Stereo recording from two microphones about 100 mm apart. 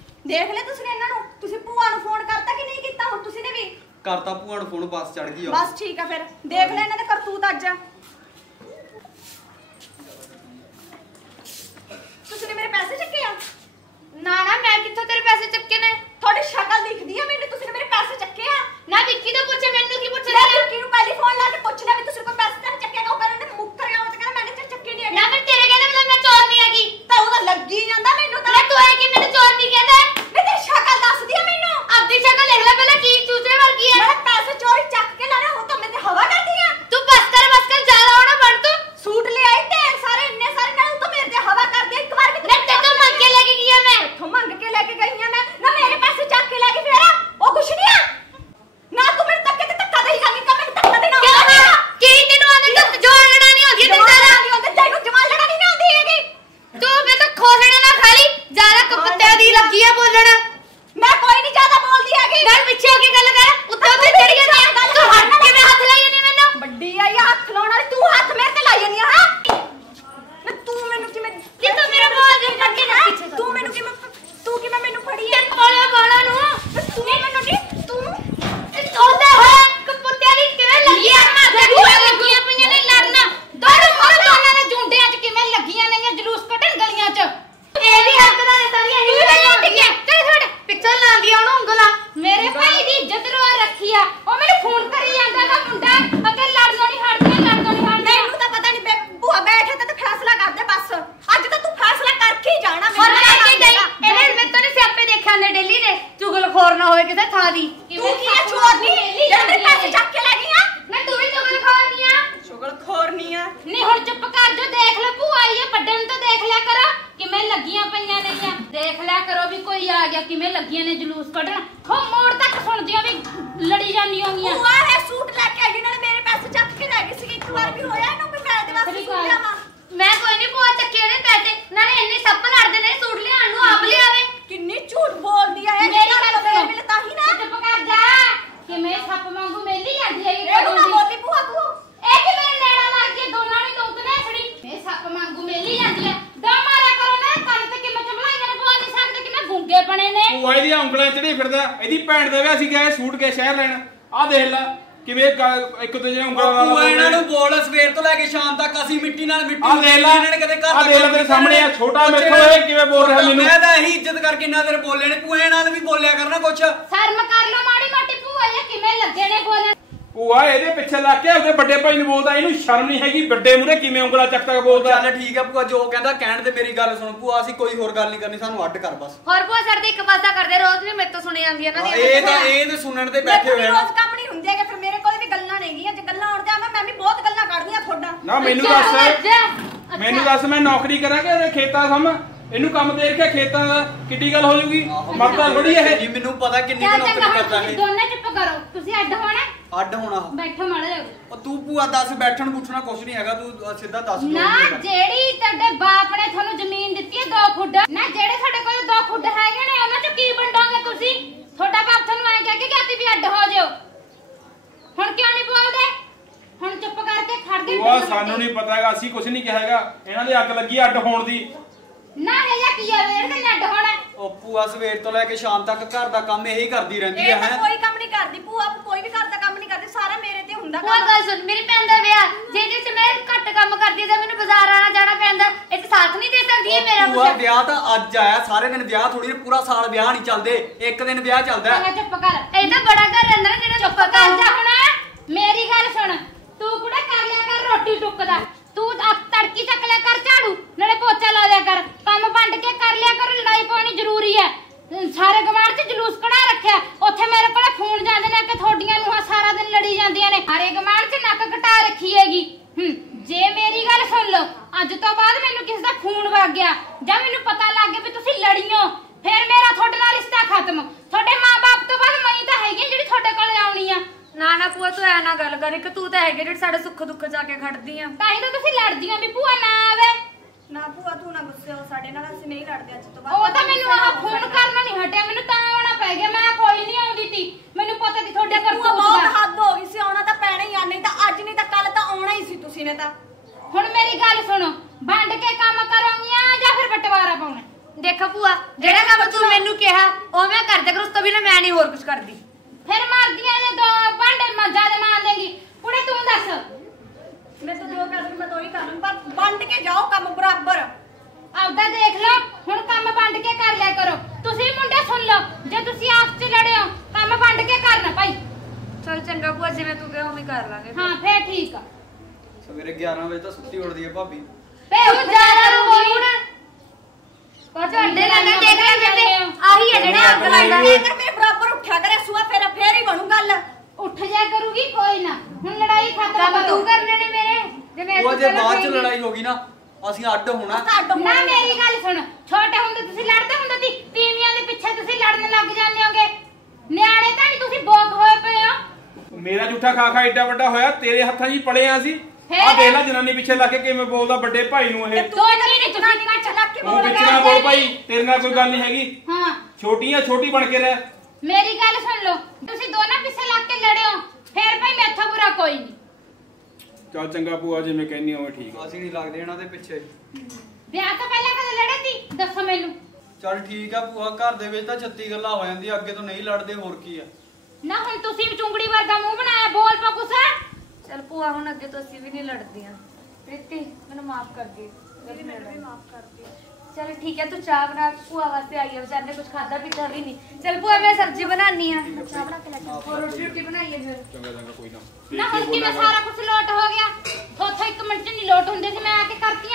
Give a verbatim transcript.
देख ले तुसीं इन्हां नूं तुसीं भूआ नूं फोन करता कि नहीं कीता हुण तुसीं ने भी करता भूआ नूं फोन बस चढ़ गई बस ठीक है फिर देख ले इन्हां दे करतूत अज तुसीं ने मेरे पैसे चुके आ ना ना मैं कित्थों तेरे पैसे चुके ने थोड़ी शक्ल दिखदी है मैनूं तुसीं ने मेरे पैसे चुके आ ना विक्की तो पूछे मैनूं की पूछना है विक्की नूं पहले फोन ला के पूछ ले भी तुसीं कोई पैसे तो चुके का पर उन्हें मुक्कर गया तो कहना मैंने चुके नहीं है ना फिर तेरे कहने मतलब मैं चोर नहीं हैगी तो ओदा लग ही जांदा मैनूं तो तू है कि मैंने चोर नहीं कहदा मैं तेरी शक्ल दस दी मैनूं अपनी शक्ल देख ले पहले की चूचे वर्गी है मैं पैसे चोरी चक के लाना हो तो मैं ते हवा करदी है तू बस कर बस कर ज्यादा होना बढ़ तू सूट ले आई ढेर सारे इतने सारे ना तो मेरे ते हवा कर दे एक बार भी मैं ते तो मांग के लेके गया मैं तो मांग के लेके गई मैं ना मेरे पैसे चक के लेके फिर ओ कुछ नहीं है ना तू मेरे तक के धक्का दे जागी का मैं धक्का देना क्या की तेनु आंदे तक जोड़ लड़ानी होगी ते ज्यादा नहीं होंदे तेनु जमाल लड़ानी नहीं आंदी हैगी तू मैं तो खोलना ना खाली ज्यादा कपत्ते दी लगी है बोलना मैं कोई नहीं ज्यादा बोलदी हैगी गल पीछे होके गल कर उत्ते उत्ते चढ़ी जानी तू हाथ के मैं हाथ लाई नहीं मैनू बड्डी आई हाथ लाउण वाली तू हाथ मेरे ते लाई जानी हां मैं तू मैनू कि मैं कि तू मेरा बोल दे पट्टी ना पीछे तू मैनू कि तू कि मैं मैनू फड़ी है बोले बाला नु तू मैनू नहीं तू ओदा है कपत्ते दी किवें लगी है माथे लगियां पईयां ने लड़ना दोड़ मोर दोਨਾਂ ने ਝੁੰਡਿਆਂ ਚ ਕਿਵੇਂ ਲੱਗੀਆਂ ਨੇ ਜਲੂਸ ਕੱਢਣ ਗਲੀਆਂ ਚ ਇਹਦੀ ਹੱਕ ਦਾ ਸਾਰੀਆਂ ਹੀ ਲੱਗੀਆਂ ਚਲ ਛੱਡ ਪਿੱਛੇ ਲਾਂਦੀਆਂ ਉਹਨੂੰ ਉਂਗਲਾਂ ਮੇਰੇ ਭਾਈ ਦੀ ਇੱਜ਼ਤ ਰਵਾ ਰੱਖੀ ਆ ਉਹ ਮੈਨੂੰ ਫੋਨ ਕਰੀ ਜਾਂਦਾ ਨਾ ਮੁੰਡਾ ਅੱਗੇ ਲੜਨੋਂ ਨਹੀਂ ਹਟਦੀਆਂ ਲੜਨੋਂ ਨਹੀਂ ਹਟਦੀਆਂ ਮੈਨੂੰ ਤਾਂ ਪਤਾ ਨਹੀਂ ਭੂਆ ਬੈਠੇ ਤੇ ਫੈਸਲਾ ਕਰ ਦੇ ਬਸ ਅੱਜ ਤਾਂ ਤੂੰ ਫੈਸਲਾ ਕਰਕੇ ਹੀ ਜਾਣਾ ਮੈਨੂੰ ਨਹੀਂ ਨਹੀਂ ਇਹਨੇ ਮੈਂ ਤੈਨੂੰ ਸਿਆਪੇ ਦੇਖਾਂ ਨੇ ਡੇਲੀ ਦੇ ਚੁਗਲਖੋਰ ਨਾ ਹੋਵੇ ਕਿਸੇ ਥਾਂ ਦੀ ਤੂੰ ਕੀ ਹੈ ਚੋਰ ਨਹੀਂ ਜਿਹੜਾ ਮੇਰੇ ਪੈਸੇ ਚੱਕ ਕੇ ਲੈ ਗਈ ਆ ਮੈਂ ਤੂੰ ਵੀ ਚੁਗਲਖੋਰ ਨਹੀਂ ਆ ਚੁਗਲਖੋਰ ਨਹੀਂ ਆ ਨਹੀਂ ਹੁਣ ਚੁੱਪ ਕਰ ਜੋ ਦੇਖ ਲੈ ਭੂਆ ਆਈ ਹੈ ਵੱਡੇ ਨੂੰ ਤਾਂ ਦੇਖ ਲਿਆ ਕਰੋ ਕਿਵੇਂ ਲੱਗੀਆਂ ਪਈਆਂ ਨੇ ਦੇਖ ਲਿਆ ਕਰੋ ਵੀ ਕੋਈ ਆ ਗਿਆ ਕਿਵੇਂ ਲੱਗੀਆਂ ਨੇ ਜਲੂਸ ਕੱਢਣ ਹੋ ਮੋੜ ਤੱਕ ਸੁਣਦੀਆਂ ਵੀ ਲੜੀ ਜਾਂਦੀਆਂ ਹੋਗੀਆਂ ਭੂਆ ਹੈ ਸੂਟ ਲੈ ਕੇ ਆਈ ਇਹਨਾਂ ਨੇ ਮੇਰੇ ਪੈਸੇ ਚੱਕ ਕੇ ਲੈ ਗਈ ਸੀ ਇੱਕ ਵਾਰ ਵੀ ਹੋਇਆ ਇਹਨੂੰ ਵੀ ਮੈਂ ਦੇ ਵਾਸਤੇ ਸੂਟ ਲਿਆਵਾਂ ਮੈਂ ਕੋਈ ਨਹੀਂ ਭੂਆ ਚੱਕੇ ਦੇ ਪੈਸੇ ਨਾਲੇ ਇੰਨੇ ਸੱਪ ਲੜਦੇ ਨੇ ਸੂਟ ਲਿਆਉਣ ਨੂੰ ਆਪ ਲਿਆਵੇ ਕਿੰਨੀ ਝੂਠ ਬੋਲਦੀ ਹੈ ਇਹ ਮੇਰੀ ਗੱਲ ਤੇ ਮਿਲ ਤਾਂ ਹੀ ਨਾ ਚੁੱਪ ਕਰ ਜਾ ਕਿਵੇਂ ਸੱਪ ਵਾਂਗੂ ਮੇਲੀ ਜਾਂਦੀ ਹੈ ਇਹ ਨਾ ਬੋਲੀ ਭੂਆ ਤੂੰ ਇਹ ਕਿ ਮੇਰੇ ਨੈਣਾ ਮਾਰ ਕੇ ਦੋਨਾਂ ਨੇ ਤੋਤ ਨੇ ਛੜੀ ਇਹ ਸੱਪ ਵਾਂਗੂ ਮੇਲੀ ਜਾਂਦੀ ਹੈ ਦਾ ਮਾਰਿਆ ਕਰੋ ਨਾ ਕੰਨ ਤੇ ਕਿਵੇਂ ਚਮਲਾਈਆਂ ਨੇ ਬੋਲ ਨਹੀਂ ਸਕਦੇ ਕਿਵੇਂ ਗੁੰਗੇ ਬਣੇ ਨੇ ਭੂਆ ਇਹਦੀਆਂ ਉਂਗਲਾਂ ਚੜੀ ਫਿਰਦਾ ਇਹਦੀ ਭੈਣ ਦੇ ਵਿਆਹ ਸੀ ਗਏ ਸੂਟ ਕੇ ਸ਼ਹਿਰ ਲੈਣ ਆ ਦੇਖ ਲੈ ਕਿਵੇਂ ਇੱਕ ਦੂਜੇ ਉਂਗਲਾਂ ਨਾਲ ਭੂਆ ਇਹਨਾਂ ਨੂੰ ਬੋਲ ਸਵੇਰ ਤੋਂ ਲੈ ਕੇ ਸ਼ਾਮ ਤੱਕ ਅਸੀਂ ਮਿੱਟੀ ਨਾਲ ਮਿੱਟੀ ਆ ਦੇਖ ਲੈ ਇਹਨਾਂ ਨੇ ਕਦੇ ਘਰ ਆ ਦੇਖ ਲੈ ਤੇਰੇ ਸਾਹਮਣੇ ਆ ਛੋਟਾ ਮੇਥੋਂ ਇਹ ਕਿਵੇਂ ਬੋਲ ਰਿਹਾ ਮੈਨੂੰ ਮੈਂ ਤਾਂ ਇਹੀ ਇੱਜ਼ਤ ਕਰਕੇ ਇੰਨਾ ਦੇਰ ਬੋਲੇ ਨੇ ਭੂਆ ਨਾਲ ਵੀ ਬੋਲਿਆ ਕਰਨਾ ਕੁਛ ਸ਼ਰਮ ਕਰ ਲੋ ਮਾੜੀ ਮਾਟੀ ਭੂਆ ਇਹ ਕਿਵੇਂ ਲੱਗੇ ਨੇ ਬੋਲਣ ਭੂਆ ਇਹਦੇ ਪਿੱਛੇ ਲੱਗ ਕੇ ਉਹਦੇ ਵੱਡੇ ਭਾਈ ਨੂੰ ਬੋਲਦਾ ਇਹਨੂੰ ਸ਼ਰਮ ਨਹੀਂ ਹੈਗੀ ਵੱਡੇ ਮੂਹਰੇ ਕਿਵੇਂ ਉਂਗਲਾ ਚੱਕ ਤੱਕ ਬੋਲਦਾ ਚੱਲ ਠੀਕ ਆ ਭੂਆ ਜੋ ਕਹਿੰਦਾ ਕਹਿਣ ਤੇ ਮੇਰੀ ਗੱਲ ਸੁਣ ਭੂਆ ਅਸੀਂ ਕੋਈ ਹੋਰ ਗੱਲ ਨਹੀਂ ਕਰਨੀ ਸਾਨੂੰ ਅੱਡ ਕਰ ਬਸ ਹੋਰ ਭੂਆ ਸਰ ਦੇ ਇੱਕ ਪਾਸਾ ਕਰਦੇ ਰੋਜ਼ ਨਹੀਂ ਮੇਰੇ ਤੋਂ ਸੁਣੀ ਜਾਂਦੀ ਇਹਨਾਂ ਦੀ ਇਹ ਤਾਂ ਇਹ ਤੇ ਸੁਣਨ ਤੇ ਬੈਠੇ ਹੋਏ ਆ ਰੋਜ਼ ਕੰਮ ਨਹੀਂ ਹੁੰਦੇ ਹੈਗੇ ਫਿਰ ਮੇਰੇ ਕੋਲ ਵੀ ਗੱਲਾਂ ਨੇਗੀਆਂ ਜੇ ਗੱਲਾਂ ਆਉਣ ਤੇ ਆਵਾਂ ਮੈਂ ਵੀ ਬਹੁਤ ਗੱਲਾਂ ਕੱਢਦੀ ਆ ਤੁਹਾਡਾ ਨਾ ਮੈਨੂੰ ਦੱਸ ਮੈਨੂੰ ਦੱਸ ਮੈਂ ਨੌਕਰੀ ਕਰਾਂ ਕਿ ਖੇਤਾਂ ਸਾਂ ਇਹਨੂੰ ਕੰਮ ਦੇ ਰੱਖਿਆ ਖੇਤਾਂ ਦਾ ਕਿੱਡੀ ਗੱਲ ਹੋ ਜੂਗੀ ਮਰਦਾ ਥੋੜੀ ਇਹ ਜੀ ਮੈਨੂੰ ਪਤਾ ਕਿੰਨੀ ਨੌਕਰੀ ਕਰਦਾ ਹੈ ਦੋਨੇ ਚੁੱਪ ਕਰੋ ਤੁਸੀਂ ਅੱਡ ਹੋਣਾ ਅੱਡ ਹੋਣਾ ਬੈਠੋ ਮਾੜਾ ਜਾ ਉਹ ਤੂੰ ਭੂਆ ਦੱਸ ਬੈਠਣ ਪੁੱਛਣਾ ਕੁਛ ਨਹੀਂ ਹੈਗਾ ਤੂੰ ਸਿੱਧਾ ਦੱਸ ਨਾ ਜਿਹੜੀ ਤੁਹਾਡੇ ਬਾਪ ਨੇ ਤੁਹਾਨੂੰ ਜ਼ਮੀਨ ਦਿੱਤੀ ਹੈ ਦੋ ਖੁੱਡ ਨਾ ਜਿਹੜੇ ਤੁਹਾਡੇ ਕੋਲ ਦੋ ਖੁੱਡ ਹੈਗੇ ਨੇ ਉਹਨਾਂ ਚ ਕੀ ਵੰਡੋਗੇ ਤੁਸੀਂ ਤੁਹਾਡਾ ਬਾਪ ਤੁਹਾਨੂੰ ਐ ਕਹਿ ਕੇ ਗਿਆ ਸੀ ਵੀ ਅੱਡ ਹੋ ਜਾਓ ਹੁਣ ਕਿਉਂ ਨਹੀਂ ਬੋਲਦੇ ਹੁਣ ਚੁੱਪ ਕਰਕੇ ਖੜ ਗਏ ਉਹ ਸਾਨੂੰ ਨਹੀਂ ਪਤਾ ਹੈਗਾ ਅਸੀਂ ਕੁਝ ਨਹੀਂ ਕਿਹਾ ਹੈਗਾ ਇਹਨਾਂ ਦੇ ਅੱਗ ਲੱਗੀ ਅੱਡ ਹੋਣ ਦੀ ਨਾ ਇਹ ਜਾਂ ਕੀ ਆ ਵੇੜ ਕੇ ਅੱਡ ਹੋਣਾ ਉਹ ਭੂਆ ਸਵੇਰ ਤੋਂ ਲੈ ਕੇ ਸ਼ਾਮ ਤੱਕ ਘਰ ਦਾ ਕੰਮ ਇਹੀ ਕਰਦੀ ਰਹਿੰਦੀ ਹੈ ਹੈ ਕੋਈ ਕੰਮ ਨਹੀਂ ਕਰਦੀ ਭੂਆ ਕੋਈ ਵੀ ਘਰ ਦਾ ਕੰਮ ਨਹੀਂ ਕਰਦੀ ਸਾਰਾ ਮੇਰੇ ਤੇ ਹੁੰਦਾ ਕੰਮ ਉਹ ਗੱਲ ਸੁਣ ਮੇਰੀ ਭੈਣ ਦਾ ਵਿਆਹ ਜਿਹਦੇ ਚ ਮੈਂ ਘੱਟ ਕੰਮ ਕਰਦੀ ਤਾਂ ਮੈਨੂੰ ਬਾਜ਼ਾਰ ਆਣਾ ਜਾਣਾ ਪੈਂਦਾ ਇੱਕ ਸਾਥ ਨਹੀਂ ਦੇ ਸਕਦੀ ਇਹ ਮੇਰਾ ਭੂਆ ਵਿਆਹ ਤਾਂ ਅੱਜ ਆਇਆ ਸਾਰੇ ਦਿਨ ਵਿਆਹ ਥੋੜੀ ਪੂਰਾ ਸਾਲ ਵਿਆਹ ਨਹੀਂ ਚੱਲਦੇ ਇੱਕ ਦਿਨ ਵਿਆਹ ਚੱਲਦਾ ਹੈ ਚੁੱਪ ਕਰ ਇਹ ਤਾਂ ਬੜਾ ਘਰ ਰਹਿੰਦਾ ਨਾ ਜਿਹੜਾ ਚੁੱਪ ਕਰ ਜਾ ਹੁਣ ਮੇਰੀ ਗੱਲ ਸੁਣ ਤੂੰ ਕੁੜੇ ਕਰ ਲਿਆ ਕਰ ਰੋਟੀ ਟੁੱਕਦਾ ਤੂੰ ਤੜਕੀ ਚੱਕ ਲਿਆ ਕਰ ਝਾੜੂ ਨਾਲੇ ਪੋਚਾ ਲਾ ਲਿਆ ਕਰ ਕੰਮ ਵੰਡ ਕੇ ਕਰ ਲਿਆ ਕਰ ਲੜਾਈ ਪਾਉਣੀ ਜ਼ਰੂਰੀ ਹੈ ਸਾਰੇ ਗਵਾਂਢ ਚ ਜਲੂਸ ਕਢਾ ਰੱਖਿਆ ਉੱਥੇ ਮੇਰੇ ਕੋਲ ਫੋਨ ਜਾਂਦੇ ਨੇ ਕਿ ਤੁਹਾਡੀਆਂ ਨੂੰਹਾਂ ਸਾਰਾ ਦਿਨ ਲੜੀ ਜਾਂਦੀਆਂ ਨੇ ਸਾਰੇ ਗਵਾਂਢ ਚ ਨੱਕ ਕਟਾ ਰੱਖੀ ਹੈਗੀ ਹੂੰ ਜੇ ਮੇਰੀ ਗੱਲ ਸੁਣ ਲਓ ਅੱਜ ਤੋਂ ਬਾਅਦ ਮੈਨੂੰ ਕਿਸੇ ਦਾ ਫੋਨ ਵਗ ਗਿਆ ਜਾਂ ਮੈਨੂੰ ਪਤਾ ਲੱਗ ਗਿਆ ਵੀ ਤੁਸੀਂ ਲੜੀਓ ਫਿਰ ਮੇਰਾ ਤੁਹਾਡੇ ਨਾਲ ਰਿਸ਼ਤਾ ਖਤਮ ਤੁਹਾਡੇ ਮਾਂ-ਬਾਪ ਤੋਂ ਬਾਅਦ ਮੈਂ ਤਾਂ ਹੈਗੀ ਜਿਹੜੀ ਤੁਹਾਡੇ ਕੋਲ ਆਉਣੀ ਆ ਨਾ ਨਾ ਭੂਆ ਤੂੰ ਐ ਨਾ ਗੱਲ ਕਰ ਇੱਕ ਤੂੰ ਤਾਂ ਹੈਗੇ ਜਿਹੜੀ ਸਾਡੇ ਸੁੱਖ ਦੁੱਖ ਚ ਆ ਕੇ ਖੜਦੀ ਆ ਤਾਂ ਹੀ ਤਾਂ ਤੁਸੀਂ ਲੜਦੀਆਂ ਵੀ ਭੂਆ ਨਾ ਆਵੇ ਨਾ ਭੂਆ ਤੂੰ ਨਾ ਗੁੱਸੇ ਹੋ ਸਾਡੇ ਨਾਲ ਅਸੀਂ ਨਹੀਂ ਲੜਦੇ ਅੱਜ ਤੋਂ ਬਾਅਦ ਉਹ ਤਾਂ ਮੈਨੂੰ ਆਹ ਫੋਨ ਕਰਨਾ ਨਹੀਂ ਹਟਿਆ ਮੈਨੂੰ ਤਾਂ ਆਉਣਾ ਪੈ ਗਿਆ ਮੈਂ ਕੋਈ ਨਹੀਂ ਆਉਂਦੀ ਸੀ ਮੈਨੂੰ ਪਤਾ ਸੀ ਤੁਹਾਡੇ ਘਰ ਬਹੁਤ ਹੱਦ ਹੋ ਗਈ ਸੀ ਆਉਣਾ ਤਾਂ ਪੈਣਾ ਹੀ ਆ ਨਹੀਂ ਤਾਂ ਅੱਜ ਨਹੀਂ ਤਾਂ ਕੱਲ ਤਾਂ ਆਉਣਾ ਹੀ ਸੀ ਤੁਸੀਂ ਨੇ ਤਾਂ ਹੁਣ ਮੇਰੀ ਗੱਲ ਸੁਣੋ ਵੰਡ ਕੇ ਕੰਮ ਕਰੋਗੀਆਂ ਜਾਂ ਫਿਰ ਬਟਵਾਰਾ ਪਾਉਣਾ ਦੇਖੋ ਭੂਆ ਜਿਹੜਾ ਕੰਮ ਤੂੰ ਮੈਨੂੰ ਕਿਹਾ ਉਹ ਮੈਂ ਕਰ ਦਿਆ ਕਰ ਉਸ ਤੋਂ ਬਿਨਾਂ ਮੈਂ ਨਹੀਂ ਹੋਰ ਕੁਝ ਕਰਦੀ ਫਿਰ ਮਾਰਦੀਆਂ ਜੇ ਦੋ ਭਾਂਡੇ ਮੱਝਾਂ ਦੇ ਮਾਰ ਦੇਂਗੀ ਕੁੜੇ ਤੂੰ ਦੱਸ ਮੈਂ ਤਾਂ ਜੋ ਕਰ ਮੈਂ ਤਾਂ ਉਹੀ ਕਰਾਂ ਪਰ ਵੰਡ ਕੇ ਜਾਓ ਕੰਮ ਬਰਾਬਰ ਆਪਦਾ ਦੇਖ ਲਓ ਹੁਣ ਕੰਮ ਵੰਡ ਕੇ ਕਰ ਲਿਆ ਕਰੋ ਤੁਸੀਂ ਮੁੰਡੇ ਸੁਣ ਲਓ ਜੇ ਤੁਸੀਂ ਆਪਸ ਚ ਲੜਿਓ ਕੰਮ ਵੰਡ ਕੇ ਕਰਨਾ ਭਾਈ ਚਲ ਚੰਗਾ ਭੂਆ ਜਿਵੇਂ ਤੂੰ ਕਹੇ ਉਵੇਂ ਕਰ ਲਾਂਗੇ ਹਾਂ ਫੇਰ ਠੀਕ ਆ ਸਵੇਰੇ ਗਿਆਰਾਂ ਵਜੇ ਤਾਂ ਸੁੱਤੀ ਉੱਠਦੀ ਹੈ ਭਾਬੀ ਵੇ ਉਹ ਜ਼ਿਆਦਾ ਨੂੰ ਬੋਲੂ ਨਾ ਪਾਛਾ ਅੰਡੇ ਲੈਣਾ ਦੇਖ ਲੈ ਜਾਂਦੇ ਆਹੀ ਹੈ ਜਿਹੜਾ ਅੱਗ ਲਾਉਂਦਾ ਜੇਕਰ ਮੇਰੇ ਬਰਾਬਰ ਉੱਠਿਆ ਕਰੇ ਸੁਆ ਫੇਰ ਫੇਰ ਹੀ ਬਣੂ ਗੱਲ ਉੱਠ ਜਾ ਕਰੂਗੀ ਕੋਈ ਨਾ ਹੁਣ ਲੜਾਈ ਖਤਮ ਤੂੰ ਕਰਨੇ ਨੇ ਮੇਰੇ ਜੇ ਮੈਂ ਉਹ ਜੇ ਬਾਅਦ ਚ ਲੜਾਈ ਹੋ ਗਈ ਨਾ ਅਸੀਂ ਅੱਡ ਹੋਣਾ ਨਾ ਮੇਰੀ ਗੱਲ ਸੁਣ ਛੋਟੇ ਹੁੰਦੇ ਤੁਸੀਂ ਲੜਦੇ ਹੁੰਦੇ ਸੀ ਤੀਵੀਆਂ ਦੇ ਪਿੱਛੇ ਤੁਸੀਂ ਲੜਨ ਲੱਗ ਜਾਂਦੇ ਹੋਗੇ ਨਿਆਣੇ ਤਾਂ ਨਹੀਂ ਤੁਸੀਂ ਬੋਕ ਹੋਏ ਪਏ ਹੋ ਮੇਰਾ ਝੂਠਾ ਖਾ ਖਾ ਏਡਾ ਵੱਡਾ ਹੋਇਆ ਤੇਰੇ ਹੱਥਾਂ 'ਚ ਹੀ ਪੜੇ ਆ ਅਸੀਂ ਆ ਦੇਖ ਲੈ ਜਨਾਨੀ ਪਿੱਛੇ ਲੱਗ ਕੇ ਕਿਵੇਂ ਬੋਲਦਾ ਵੱਡੇ ਭਾਈ ਨੂੰ ਇਹ ਤੂੰ ਨਹੀਂ ਜਨਾਨੀ ਨਾਲ ਚੱਲ ਕੇ ਬੋਲ ਰਿਹਾ ਹੈ ਬੋਲ ਭਾਈ ਤੇਰੇ ਨਾਲ ਕੋਈ ਗੱਲ ਨਹੀਂ ਹੈਗੀ ਹਾਂ ਛੋਟੀਆਂ ਛੋਟੀ ਬਣ ਕੇ ਰਹਿ ਮੇਰੀ ਗੱਲ ਸੁਣ ਲਓ ਤੁਸੀਂ ਦੋਨਾਂ ਪਿੱਛੇ ਲੱਗ ਕੇ ਲੜਿਓ ਫੇਰ ਭਾਈ ਮੈਥੋਂ ਬੁਰਾ ਕੋਈ ਨਹੀਂ ਚੱਲ ਚੰਗਾ ਭੂਆ ਜਿਵੇਂ ਕਹਿੰਨੀ ਹੋਵੇ ਠੀਕ ਅਸੀਂ ਨਹੀਂ ਲੱਗਦੇ ਇਹਨਾਂ ਦੇ ਪਿੱਛੇ ਵਿਆਹ ਤੋਂ ਪਹਿਲਾਂ ਕਦੇ ਲੜੇ ਸੀ ਦੱਸੋ ਮੈਨੂੰ ਚੱਲ ਠੀਕ ਆ ਭੂਆ ਘਰ ਦੇ ਵਿੱਚ ਤਾਂ ਛੱਤੀ ਗੱਲਾਂ ਹੋ ਜਾਂਦੀਆਂ ਅੱਗੇ ਤੋਂ ਨਹੀਂ ਲੜਦੇ ਹੋਰ ਕੀ ਆ ਨਾ ਹੁਣ ਤੁਸੀਂ ਵੀ ਚੁੰਗੜੀ ਵਰਗਾ ਮੂੰਹ ਬਣਾਇਆ ਬੋਲ ਪਾ ਕੁਛ ਚੱਲ ਭੂਆ ਹੁਣ ਅੱਗੇ ਤੋਂ ਅਸੀਂ ਵੀ ਨਹੀਂ ਲੜਦੀਆਂ ਪ੍ਰੀਤੀ ਮੈਨੂੰ ਮਾਫ ਕਰ ਦੇ ਮੇਰੀ ਮੈਨੂੰ ਵੀ ਮਾਫ ਕਰ ਦੇ चल ठीक है तू चाय बना भूआ वास्ते आई है बेचारे ने कुछ खादा पीता भी नहीं चल भूआ मैं सब्जी बनानी है चाय बना के ला और रोटी रोटी बनाइए फिर चंगा चंगा कोई ना ना हुन कि मैं सारा कुछ लोट हो गया थोड़ा एक मिनट नहीं लोट हुंदे सी मैं आके करती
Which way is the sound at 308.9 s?
15° right (ahead or behind).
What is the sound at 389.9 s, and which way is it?
Speech, 30° left (ahead or behind).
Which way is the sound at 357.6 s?
15° left (ahead or behind).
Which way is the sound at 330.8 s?
10° right (ahead or behind).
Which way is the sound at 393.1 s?
40° left (ahead or behind).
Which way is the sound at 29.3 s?
Centre (ahead or behind).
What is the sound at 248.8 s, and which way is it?
A woman's voice, 10° right (ahead or behind).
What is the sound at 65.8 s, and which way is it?
Child singing, 5° left (ahead or behind).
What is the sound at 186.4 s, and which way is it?
A woman's voice, 10° right (ahead or behind).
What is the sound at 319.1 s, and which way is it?
Speech, 5° left (ahead or behind).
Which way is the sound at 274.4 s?
5° left (ahead or behind).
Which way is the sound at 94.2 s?
15° right (ahead or behind).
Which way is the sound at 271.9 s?
15° right (ahead or behind).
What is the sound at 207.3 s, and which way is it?
Speech, 10° right (ahead or behind).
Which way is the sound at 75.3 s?
5° right (ahead or behind).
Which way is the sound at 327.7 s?
5° left (ahead or behind).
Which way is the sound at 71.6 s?
5° right (ahead or behind).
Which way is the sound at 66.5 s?
15° left (ahead or behind).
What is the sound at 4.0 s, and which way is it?
A woman's voice, 5° left (ahead or behind).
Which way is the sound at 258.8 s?
10° right (ahead or behind).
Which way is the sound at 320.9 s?
10° right (ahead or behind).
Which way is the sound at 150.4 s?
20° left (ahead or behind).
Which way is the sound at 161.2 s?
15° left (ahead or behind).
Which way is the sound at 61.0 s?
Centre (ahead or behind).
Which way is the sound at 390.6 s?
Centre (ahead or behind).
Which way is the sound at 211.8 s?
15° right (ahead or behind).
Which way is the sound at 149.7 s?
15° right (ahead or behind).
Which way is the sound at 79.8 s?
10° right (ahead or behind).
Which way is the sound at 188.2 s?
20° left (ahead or behind).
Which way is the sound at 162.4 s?
15° left (ahead or behind).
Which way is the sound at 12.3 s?
5° left (ahead or behind).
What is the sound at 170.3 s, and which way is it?
A man's voice, 15° left (ahead or behind).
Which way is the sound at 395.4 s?
10° right (ahead or behind).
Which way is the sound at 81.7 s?
5° left (ahead or behind).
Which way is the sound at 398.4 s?
5° right (ahead or behind).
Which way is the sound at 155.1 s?
20° left (ahead or behind).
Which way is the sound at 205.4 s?
15° right (ahead or behind).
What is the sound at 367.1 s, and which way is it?
A man's voice, 20° left (ahead or behind).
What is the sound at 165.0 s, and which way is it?
A man's voice, centre (ahead or behind).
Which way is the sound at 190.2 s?
15° left (ahead or behind).